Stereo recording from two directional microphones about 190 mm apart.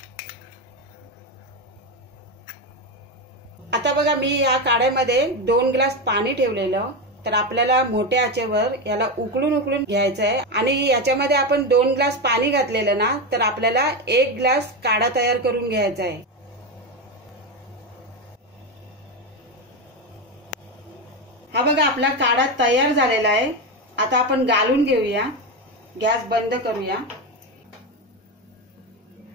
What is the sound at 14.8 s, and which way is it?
A woman's voice, 60° right (ahead or behind).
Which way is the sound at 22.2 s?
70° right (ahead or behind).